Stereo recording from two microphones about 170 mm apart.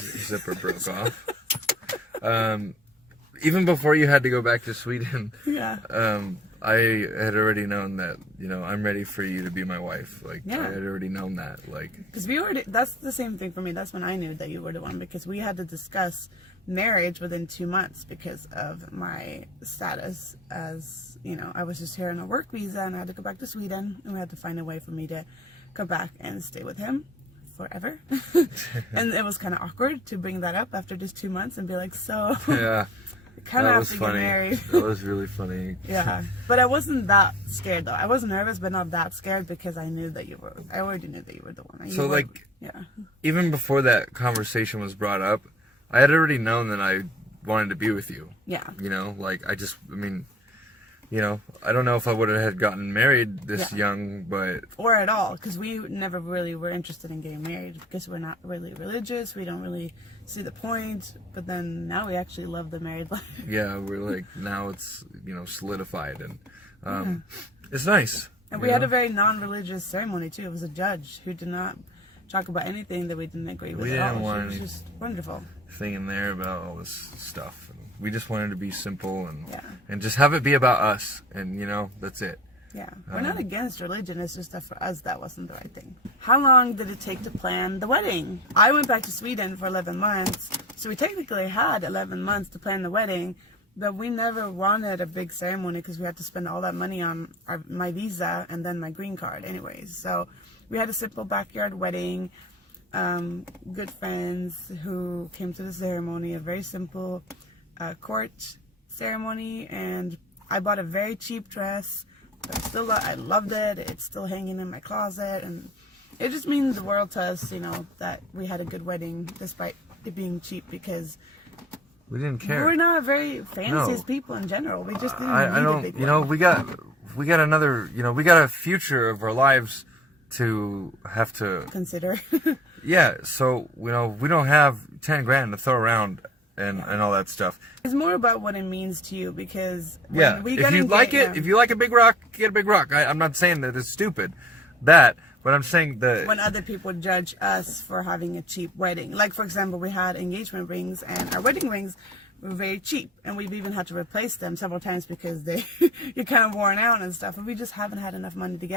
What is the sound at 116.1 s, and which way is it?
Speech, 20° left (ahead or behind).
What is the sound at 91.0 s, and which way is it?
Speech, 25° left (ahead or behind).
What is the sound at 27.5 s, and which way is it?
Speech, 30° left (ahead or behind).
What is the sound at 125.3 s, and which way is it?
Speech, 5° right (ahead or behind).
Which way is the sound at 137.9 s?
25° left (ahead or behind).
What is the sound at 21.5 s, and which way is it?
Speech, 25° left (ahead or behind).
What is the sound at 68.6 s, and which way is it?
Speech, 25° left (ahead or behind).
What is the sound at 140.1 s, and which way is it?
Speech, 20° right (ahead or behind).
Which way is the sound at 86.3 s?
35° left (ahead or behind).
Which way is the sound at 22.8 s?
30° left (ahead or behind).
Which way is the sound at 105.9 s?
35° left (ahead or behind).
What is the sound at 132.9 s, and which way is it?
Speech, 10° right (ahead or behind).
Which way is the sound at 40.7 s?
30° left (ahead or behind).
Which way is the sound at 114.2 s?
25° left (ahead or behind).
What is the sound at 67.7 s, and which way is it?
Speech, 10° right (ahead or behind).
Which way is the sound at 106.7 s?
25° left (ahead or behind).